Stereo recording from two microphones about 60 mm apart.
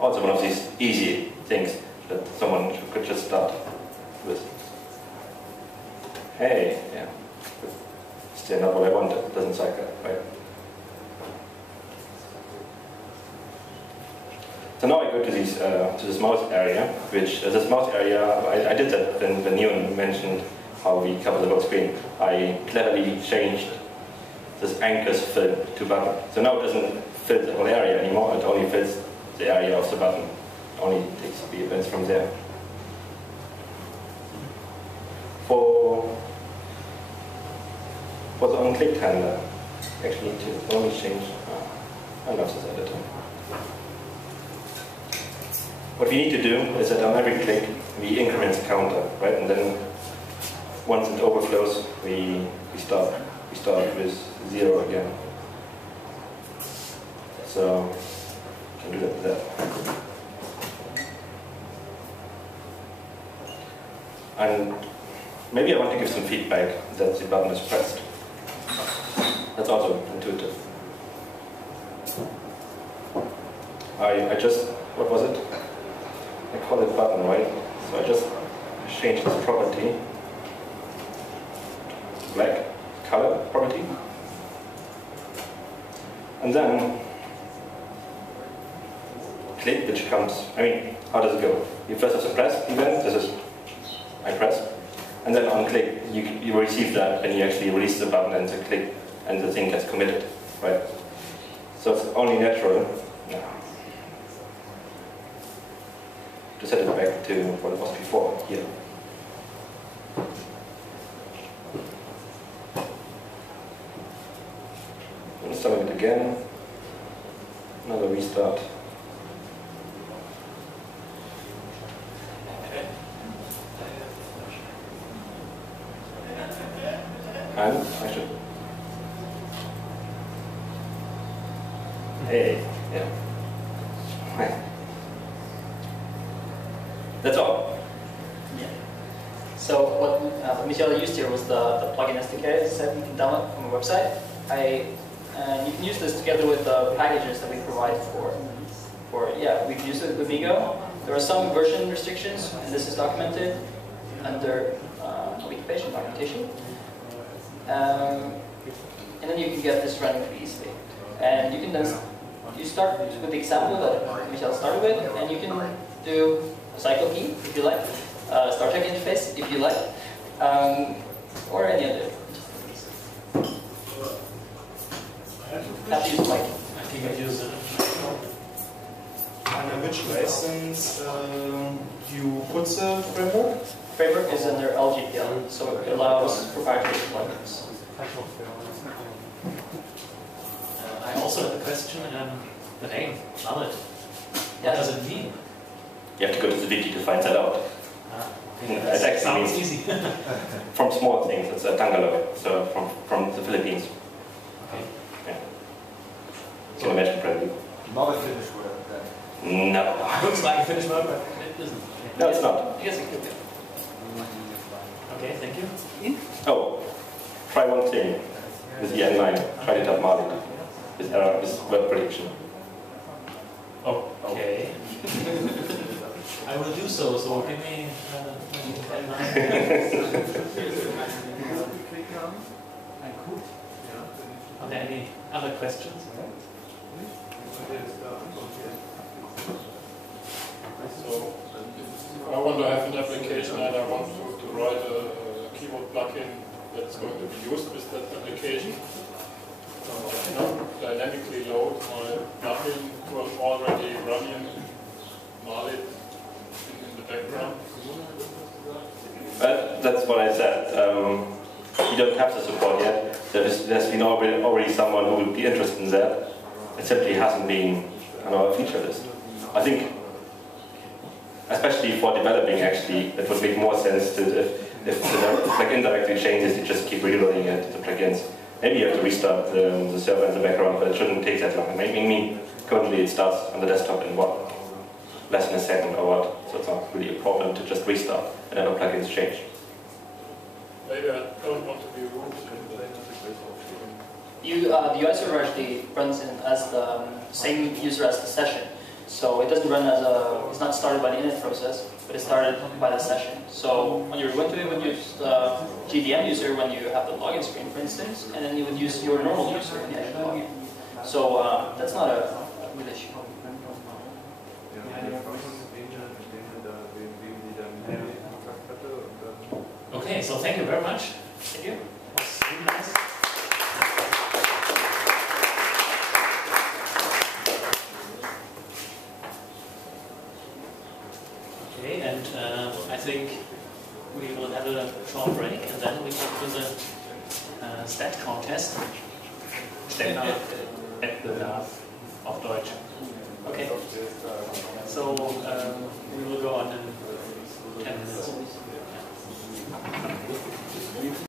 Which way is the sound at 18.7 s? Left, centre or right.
Centre.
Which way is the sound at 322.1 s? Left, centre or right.
Right.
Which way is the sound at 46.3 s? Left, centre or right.
Centre.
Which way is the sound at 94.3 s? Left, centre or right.
Centre.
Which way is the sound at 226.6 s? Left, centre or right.
Centre.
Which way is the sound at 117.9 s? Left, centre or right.
Centre.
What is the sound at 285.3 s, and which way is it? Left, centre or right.
A man's voice, centre.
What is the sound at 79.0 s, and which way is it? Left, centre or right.
A man's voice, centre.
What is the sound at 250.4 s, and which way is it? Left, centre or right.
A man's voice, centre.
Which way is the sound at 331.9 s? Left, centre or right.
Centre.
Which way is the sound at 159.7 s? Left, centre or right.
Centre.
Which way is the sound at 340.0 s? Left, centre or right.
Centre.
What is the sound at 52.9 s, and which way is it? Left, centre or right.
A man's voice, centre.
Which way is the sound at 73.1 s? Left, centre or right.
Right.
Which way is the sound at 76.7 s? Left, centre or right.
Centre.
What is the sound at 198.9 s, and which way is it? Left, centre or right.
A man's voice, centre.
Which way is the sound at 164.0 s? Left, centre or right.
Centre.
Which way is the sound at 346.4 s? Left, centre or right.
Centre.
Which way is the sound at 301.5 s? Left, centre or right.
Centre.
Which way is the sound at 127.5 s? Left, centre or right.
Centre.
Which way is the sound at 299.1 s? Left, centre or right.
Centre.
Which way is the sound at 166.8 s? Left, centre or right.
Centre.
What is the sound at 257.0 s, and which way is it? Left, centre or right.
A man's voice, centre.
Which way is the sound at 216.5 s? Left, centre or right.
Centre.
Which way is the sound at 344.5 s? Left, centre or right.
Centre.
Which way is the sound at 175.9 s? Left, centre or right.
Centre.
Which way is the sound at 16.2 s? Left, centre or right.
Centre.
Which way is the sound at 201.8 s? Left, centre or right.
Centre.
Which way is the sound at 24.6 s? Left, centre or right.
Centre.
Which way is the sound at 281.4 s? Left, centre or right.
Centre.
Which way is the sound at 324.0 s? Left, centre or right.
Right.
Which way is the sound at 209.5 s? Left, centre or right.
Centre.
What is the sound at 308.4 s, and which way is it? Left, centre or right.
A man's voice, centre.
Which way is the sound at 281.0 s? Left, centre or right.
Centre.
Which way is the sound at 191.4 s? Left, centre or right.
Centre.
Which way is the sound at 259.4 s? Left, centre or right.
Centre.